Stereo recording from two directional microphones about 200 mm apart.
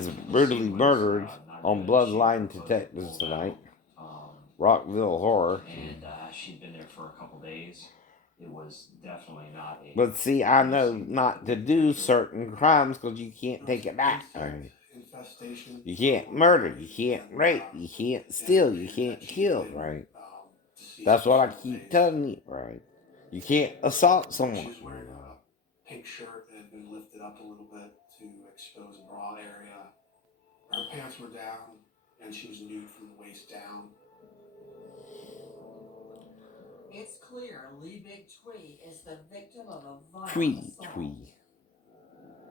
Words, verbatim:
brutally murdered on Bloodline Detectives tonight. Rockville Horror. And uh, she'd been there for a couple days. It was definitely not a... But see, I know not to do certain crimes because you can't take it back. Infestation. You can't murder. You can't rape. You can't steal. You can't kill, right? That's what I keep telling you, right? You can't assault someone. She was wearing a pink shirt that had been lifted up a little bit to expose a bra area. Her pants were down, and she was nude from the waist down. It's clear Lee Big Tree is the victim of a violent assault. Tree, tree.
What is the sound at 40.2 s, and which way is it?
Speech, 40° left (ahead or behind).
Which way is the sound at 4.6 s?
40° left (ahead or behind).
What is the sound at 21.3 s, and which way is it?
Speech, 40° left (ahead or behind).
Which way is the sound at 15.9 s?
40° left (ahead or behind).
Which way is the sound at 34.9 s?
40° left (ahead or behind).